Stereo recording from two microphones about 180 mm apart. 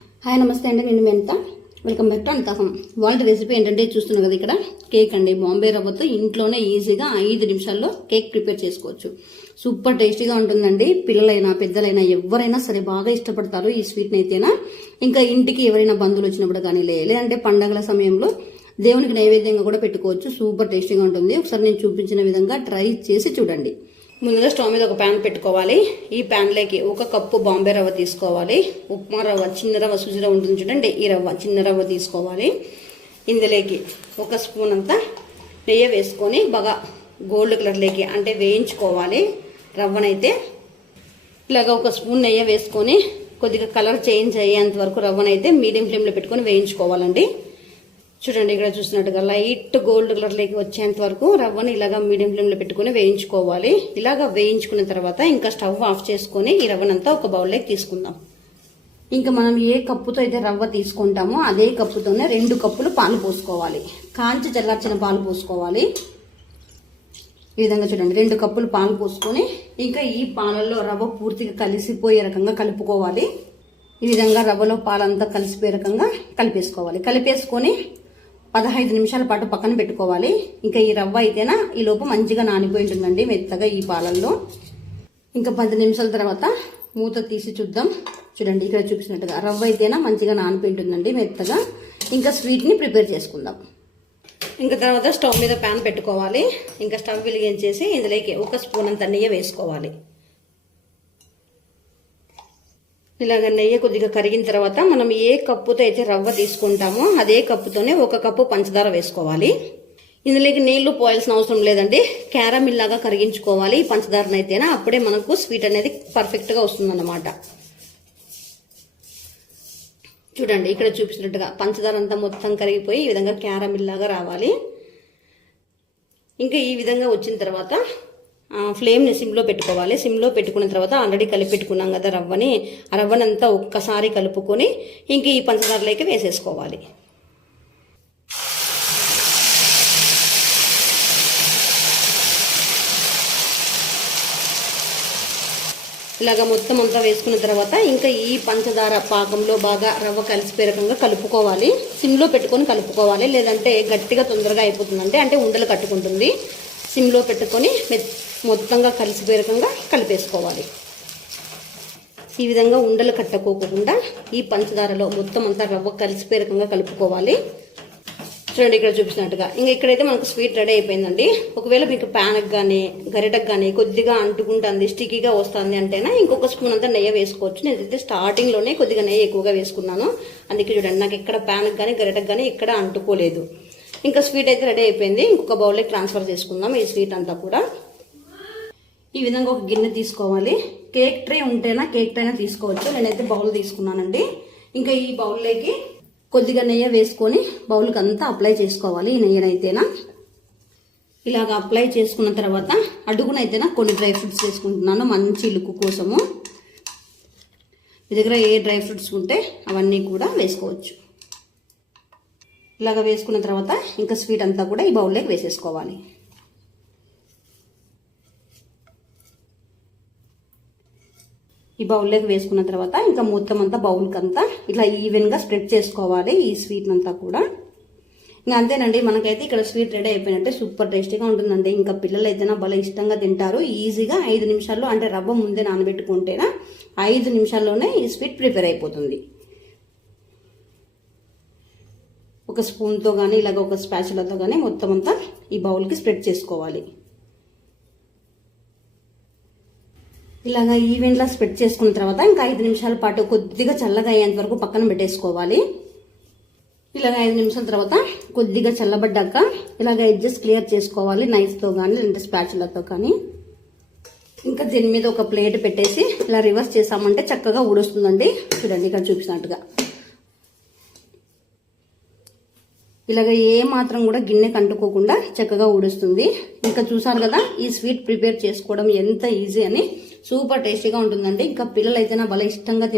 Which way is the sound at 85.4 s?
20° left (ahead or behind).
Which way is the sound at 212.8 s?
15° left (ahead or behind).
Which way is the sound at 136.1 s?
Centre (ahead or behind).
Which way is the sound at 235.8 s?
20° left (ahead or behind).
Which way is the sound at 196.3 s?
20° left (ahead or behind).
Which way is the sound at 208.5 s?
25° left (ahead or behind).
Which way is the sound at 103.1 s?
45° left (ahead or behind).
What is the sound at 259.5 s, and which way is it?
A woman's voice, 15° left (ahead or behind).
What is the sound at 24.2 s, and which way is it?
A woman's voice, 35° left (ahead or behind).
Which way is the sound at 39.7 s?
50° left (ahead or behind).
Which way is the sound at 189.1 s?
25° left (ahead or behind).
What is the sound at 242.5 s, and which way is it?
Speech, 20° left (ahead or behind).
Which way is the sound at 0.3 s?
20° left (ahead or behind).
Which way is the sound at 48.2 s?
40° left (ahead or behind).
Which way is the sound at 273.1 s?
15° left (ahead or behind).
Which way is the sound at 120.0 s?
40° left (ahead or behind).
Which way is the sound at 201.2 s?
40° left (ahead or behind).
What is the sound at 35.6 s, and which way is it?
A woman's voice, 40° left (ahead or behind).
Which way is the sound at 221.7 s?
15° left (ahead or behind).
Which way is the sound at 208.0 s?
25° left (ahead or behind).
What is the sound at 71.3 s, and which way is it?
A woman's voice, 15° left (ahead or behind).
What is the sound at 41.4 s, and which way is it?
A woman's voice, 35° left (ahead or behind).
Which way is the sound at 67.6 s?
15° left (ahead or behind).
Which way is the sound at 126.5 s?
40° left (ahead or behind).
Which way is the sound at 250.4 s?
20° left (ahead or behind).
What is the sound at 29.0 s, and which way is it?
A woman's voice, 40° left (ahead or behind).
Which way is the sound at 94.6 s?
40° left (ahead or behind).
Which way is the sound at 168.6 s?
35° left (ahead or behind).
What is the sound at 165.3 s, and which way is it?
A woman's voice, 40° left (ahead or behind).